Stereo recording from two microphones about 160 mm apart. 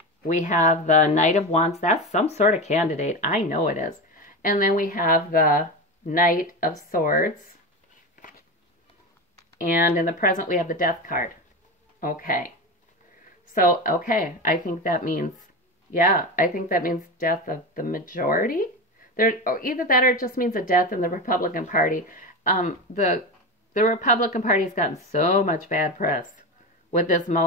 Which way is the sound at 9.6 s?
55° left (ahead or behind).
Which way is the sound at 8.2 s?
60° left (ahead or behind).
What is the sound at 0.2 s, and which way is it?
Speech, 50° left (ahead or behind).